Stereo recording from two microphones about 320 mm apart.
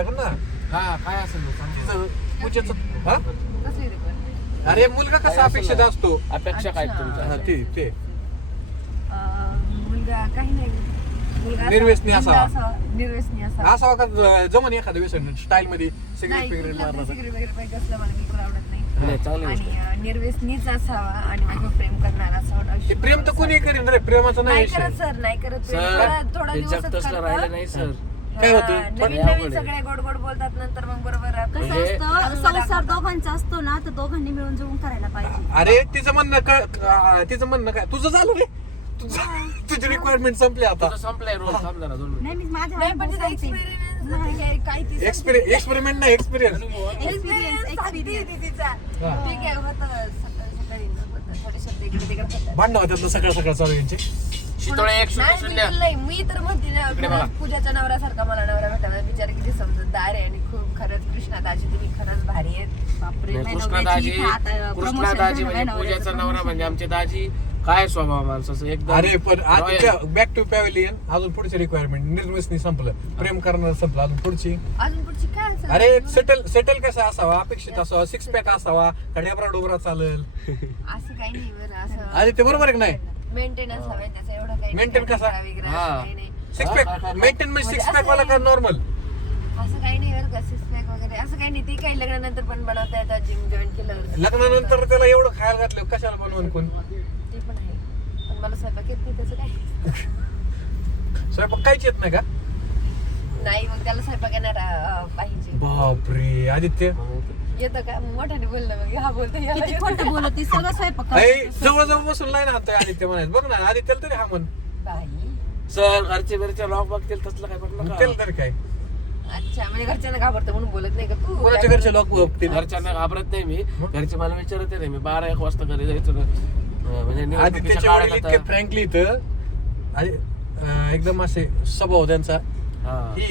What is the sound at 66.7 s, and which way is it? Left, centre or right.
Speech, centre.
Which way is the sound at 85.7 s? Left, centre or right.
Centre.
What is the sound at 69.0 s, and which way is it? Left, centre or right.
Speech, right.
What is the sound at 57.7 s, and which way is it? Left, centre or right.
Speech, centre.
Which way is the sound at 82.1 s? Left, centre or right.
Right.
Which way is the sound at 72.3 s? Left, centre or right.
Right.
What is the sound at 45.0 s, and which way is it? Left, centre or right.
A man's voice, right.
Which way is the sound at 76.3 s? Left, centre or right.
Right.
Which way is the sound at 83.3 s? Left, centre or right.
Centre.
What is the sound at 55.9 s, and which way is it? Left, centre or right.
Speech, centre.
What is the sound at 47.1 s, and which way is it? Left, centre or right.
Speech, centre.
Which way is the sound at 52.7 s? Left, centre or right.
Right.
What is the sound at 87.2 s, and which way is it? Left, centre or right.
Speech, right.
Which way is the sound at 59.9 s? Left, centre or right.
Centre.